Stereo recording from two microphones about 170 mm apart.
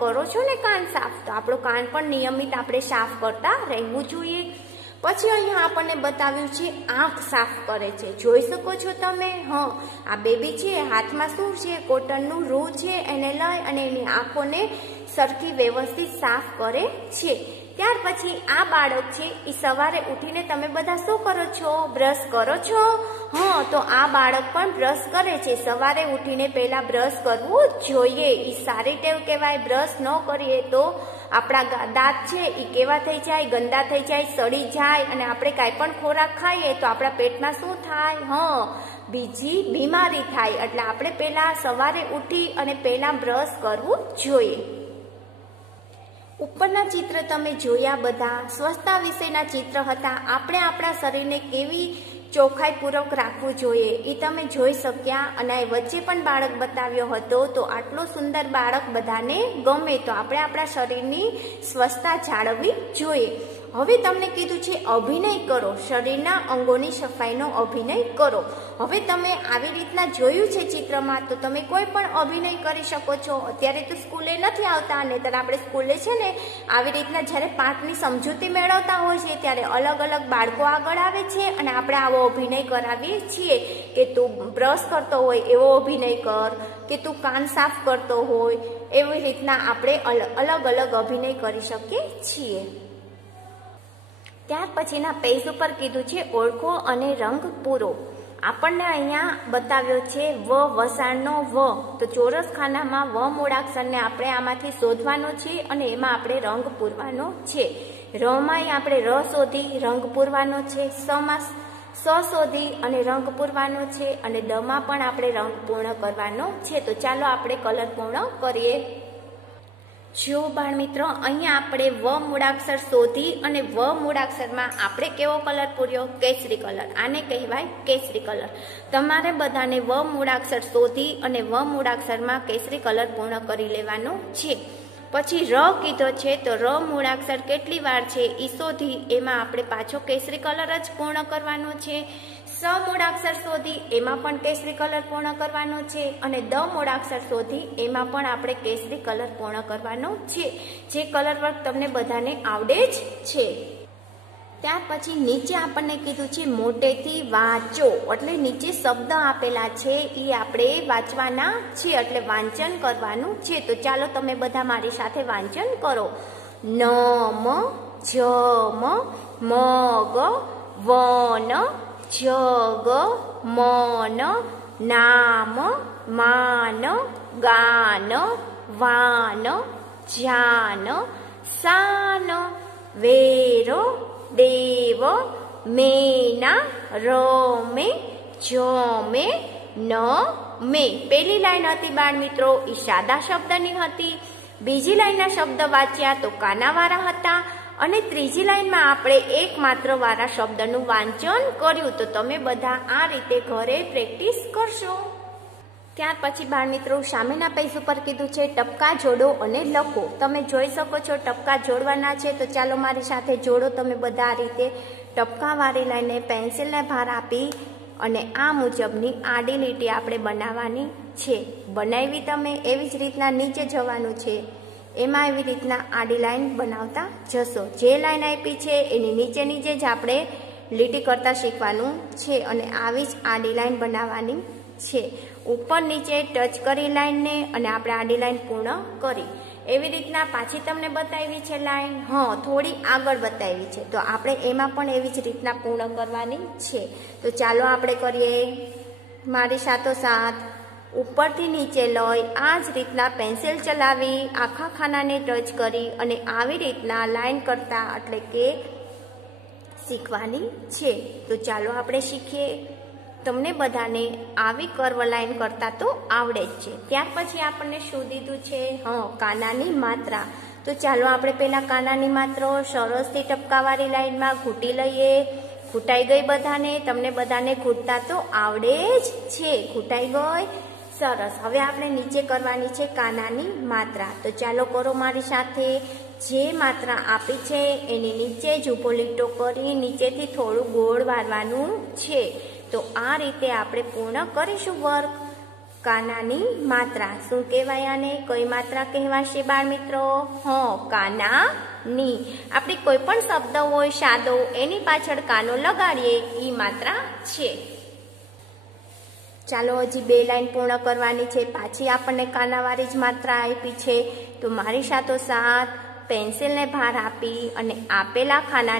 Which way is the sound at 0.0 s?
10° right (ahead or behind).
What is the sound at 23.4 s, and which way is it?
A woman's voice, 10° right (ahead or behind).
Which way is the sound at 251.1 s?
15° right (ahead or behind).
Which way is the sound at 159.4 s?
15° right (ahead or behind).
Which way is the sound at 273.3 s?
15° right (ahead or behind).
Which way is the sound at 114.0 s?
15° right (ahead or behind).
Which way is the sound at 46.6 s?
20° right (ahead or behind).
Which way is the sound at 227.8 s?
15° right (ahead or behind).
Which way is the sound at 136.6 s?
5° right (ahead or behind).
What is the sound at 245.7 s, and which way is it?
A woman's voice, centre (ahead or behind).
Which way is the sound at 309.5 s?
20° right (ahead or behind).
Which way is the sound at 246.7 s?
15° right (ahead or behind).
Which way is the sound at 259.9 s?
15° right (ahead or behind).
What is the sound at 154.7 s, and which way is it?
A woman's voice, 20° right (ahead or behind).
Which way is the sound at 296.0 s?
15° right (ahead or behind).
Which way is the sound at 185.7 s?
10° right (ahead or behind).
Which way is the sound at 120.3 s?
10° right (ahead or behind).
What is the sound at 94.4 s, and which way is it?
A woman's voice, 10° right (ahead or behind).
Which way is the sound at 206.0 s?
10° right (ahead or behind).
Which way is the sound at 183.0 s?
15° right (ahead or behind).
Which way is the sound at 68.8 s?
20° right (ahead or behind).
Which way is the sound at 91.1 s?
15° right (ahead or behind).